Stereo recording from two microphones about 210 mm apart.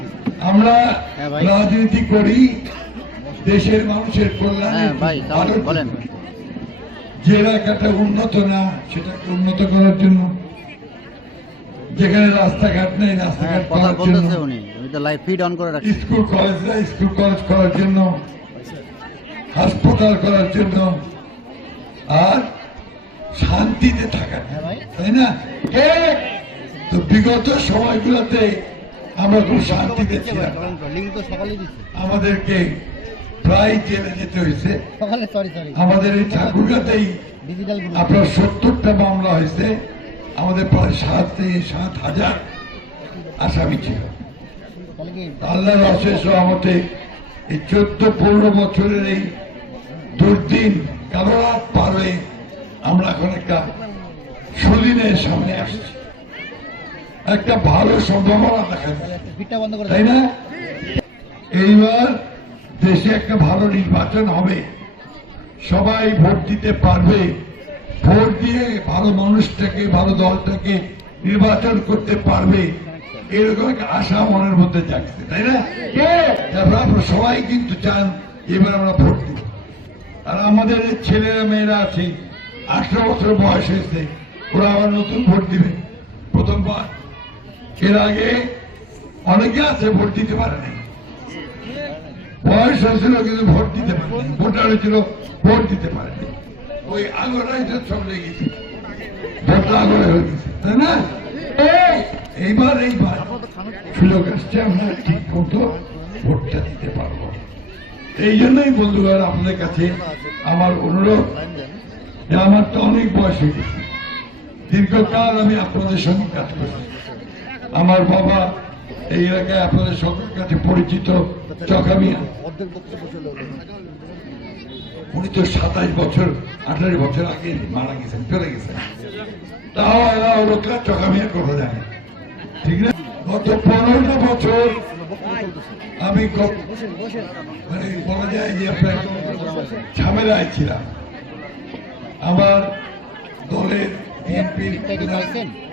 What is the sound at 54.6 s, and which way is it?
A man's voice, 50° right (ahead or behind).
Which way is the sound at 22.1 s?
55° right (ahead or behind).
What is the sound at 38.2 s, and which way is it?
Music, 55° right (ahead or behind).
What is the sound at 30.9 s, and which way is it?
Speech, 35° left (ahead or behind).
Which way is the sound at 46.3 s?
55° right (ahead or behind).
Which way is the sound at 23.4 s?
50° right (ahead or behind).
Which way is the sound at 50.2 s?
50° right (ahead or behind).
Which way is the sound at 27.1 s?
50° right (ahead or behind).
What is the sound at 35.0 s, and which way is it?
Speech, 30° left (ahead or behind).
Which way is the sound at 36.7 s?
50° right (ahead or behind).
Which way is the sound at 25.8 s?
50° right (ahead or behind).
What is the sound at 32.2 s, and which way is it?
Music, 50° right (ahead or behind).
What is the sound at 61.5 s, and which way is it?
A man's voice, 55° right (ahead or behind).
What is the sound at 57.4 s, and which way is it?
A man's voice, 55° right (ahead or behind).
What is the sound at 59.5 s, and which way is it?
A man's voice, 25° left (ahead or behind).